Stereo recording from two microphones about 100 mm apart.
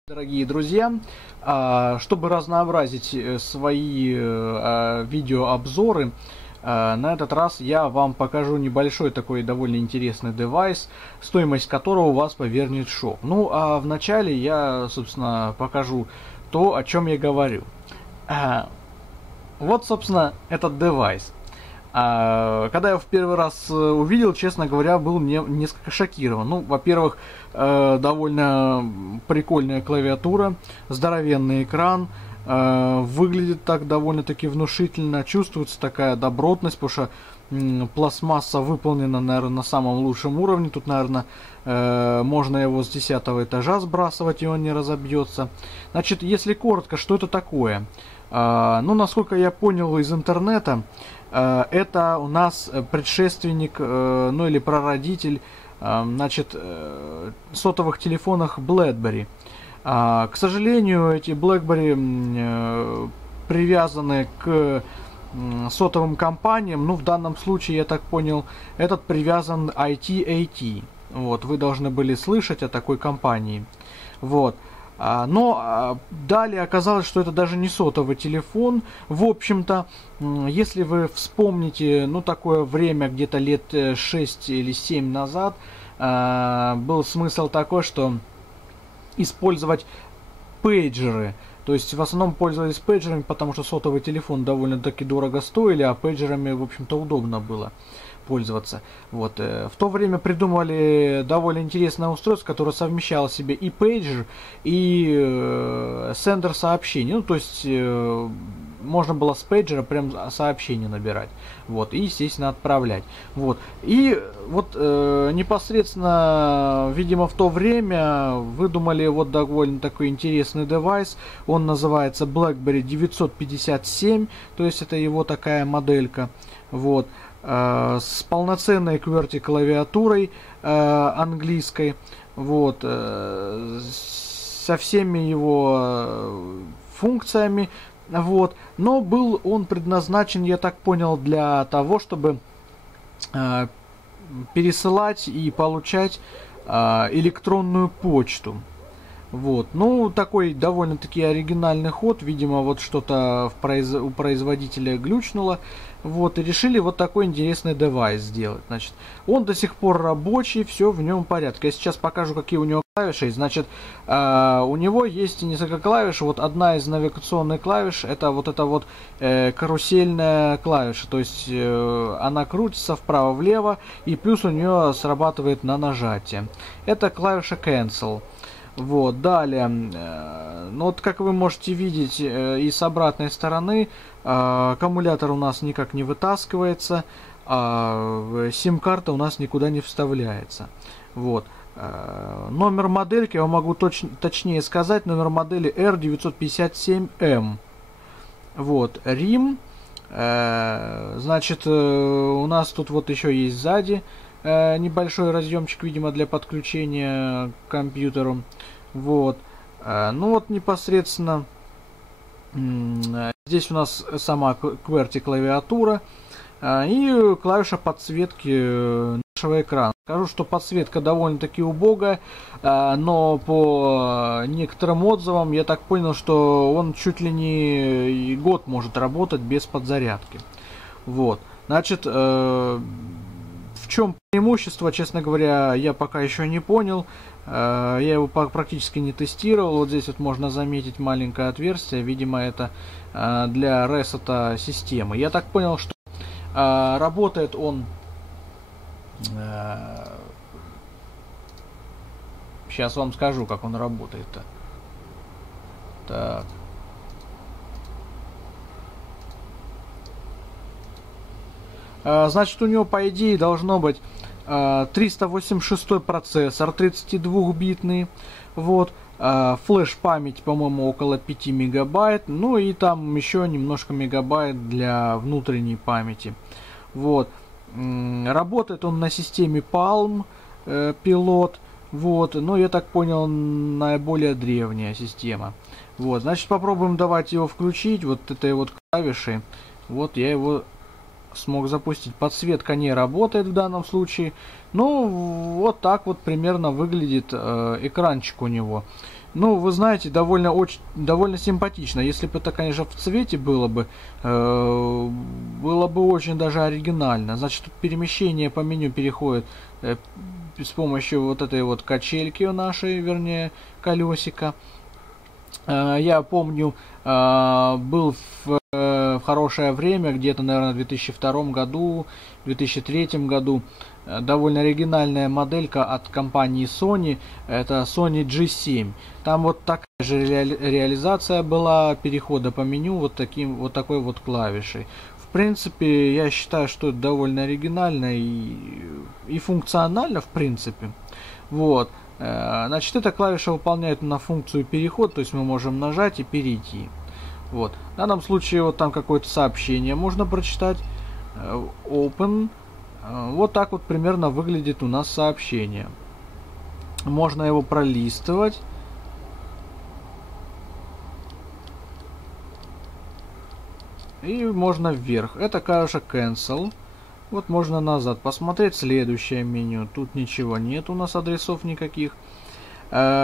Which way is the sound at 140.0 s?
20° left (ahead or behind).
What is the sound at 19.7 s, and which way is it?
Speech, 20° left (ahead or behind).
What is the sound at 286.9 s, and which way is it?
Speech, 15° left (ahead or behind).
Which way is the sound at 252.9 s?
15° left (ahead or behind).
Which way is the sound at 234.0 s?
Centre (ahead or behind).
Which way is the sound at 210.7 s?
20° left (ahead or behind).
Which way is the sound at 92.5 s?
20° left (ahead or behind).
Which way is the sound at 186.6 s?
20° left (ahead or behind).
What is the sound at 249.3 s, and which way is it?
Speech, centre (ahead or behind).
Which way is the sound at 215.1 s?
15° left (ahead or behind).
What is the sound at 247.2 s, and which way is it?
Speech, 20° left (ahead or behind).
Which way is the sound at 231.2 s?
20° left (ahead or behind).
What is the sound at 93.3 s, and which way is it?
Speech, 20° left (ahead or behind).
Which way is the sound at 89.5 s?
20° left (ahead or behind).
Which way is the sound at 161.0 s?
5° left (ahead or behind).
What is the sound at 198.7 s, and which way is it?
Speech, 20° left (ahead or behind).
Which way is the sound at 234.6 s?
25° left (ahead or behind).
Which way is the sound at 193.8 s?
25° left (ahead or behind).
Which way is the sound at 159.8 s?
5° right (ahead or behind).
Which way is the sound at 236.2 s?
20° left (ahead or behind).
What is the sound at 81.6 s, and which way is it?
Speech, 20° left (ahead or behind).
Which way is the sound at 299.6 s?
15° left (ahead or behind).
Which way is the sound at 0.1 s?
15° left (ahead or behind).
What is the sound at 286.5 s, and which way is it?
Speech, centre (ahead or behind).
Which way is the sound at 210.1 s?
10° left (ahead or behind).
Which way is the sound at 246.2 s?
10° left (ahead or behind).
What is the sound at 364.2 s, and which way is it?
Speech, 10° left (ahead or behind).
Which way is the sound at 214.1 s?
5° left (ahead or behind).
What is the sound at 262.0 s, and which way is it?
Speech, 15° left (ahead or behind).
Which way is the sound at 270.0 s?
5° left (ahead or behind).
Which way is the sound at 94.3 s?
10° left (ahead or behind).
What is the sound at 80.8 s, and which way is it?
Speech, 5° left (ahead or behind).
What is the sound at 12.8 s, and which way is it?
Speech, 15° left (ahead or behind).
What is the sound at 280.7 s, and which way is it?
Speech, 15° left (ahead or behind).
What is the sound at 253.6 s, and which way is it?
Speech, centre (ahead or behind).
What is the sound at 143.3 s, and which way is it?
Speech, 15° left (ahead or behind).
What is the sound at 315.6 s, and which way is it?
Speech, 10° left (ahead or behind).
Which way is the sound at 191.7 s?
Centre (ahead or behind).